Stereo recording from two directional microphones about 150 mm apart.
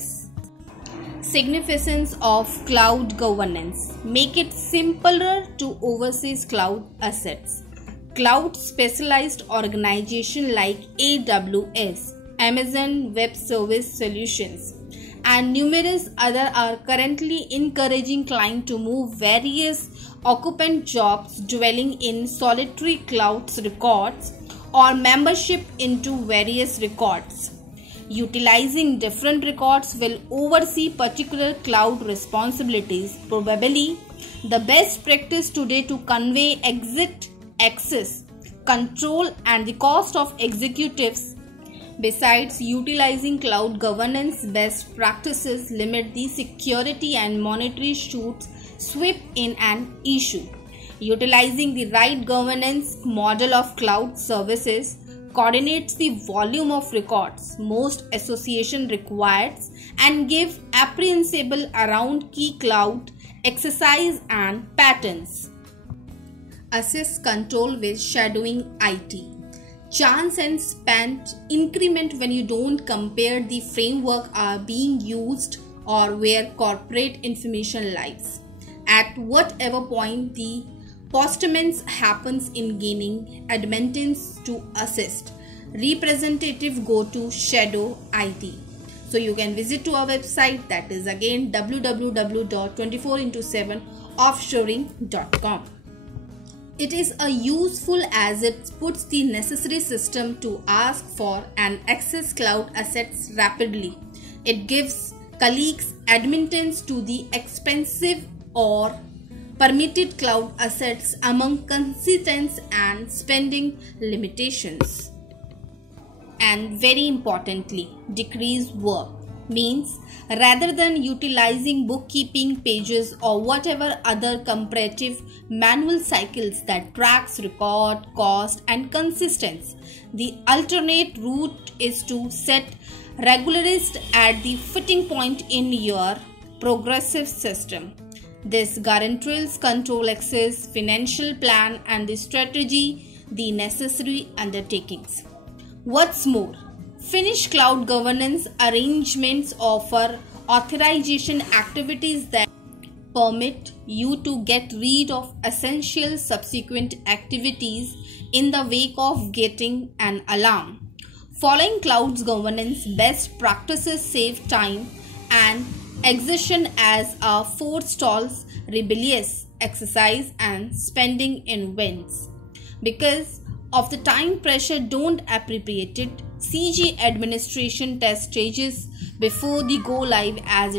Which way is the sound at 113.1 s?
55° right (ahead or behind).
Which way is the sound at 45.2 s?
45° right (ahead or behind).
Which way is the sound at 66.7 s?
55° right (ahead or behind).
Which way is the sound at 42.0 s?
50° right (ahead or behind).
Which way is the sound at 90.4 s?
55° right (ahead or behind).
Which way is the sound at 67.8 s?
55° right (ahead or behind).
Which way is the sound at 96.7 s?
55° right (ahead or behind).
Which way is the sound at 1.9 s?
40° right (ahead or behind).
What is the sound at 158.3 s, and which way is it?
A woman's voice, 45° right (ahead or behind).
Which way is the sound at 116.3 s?
50° right (ahead or behind).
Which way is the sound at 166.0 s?
50° right (ahead or behind).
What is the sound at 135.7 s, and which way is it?
A woman's voice, 50° right (ahead or behind).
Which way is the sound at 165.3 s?
50° right (ahead or behind).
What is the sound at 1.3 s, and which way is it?
A woman's voice, 55° right (ahead or behind).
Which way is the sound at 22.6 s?
45° right (ahead or behind).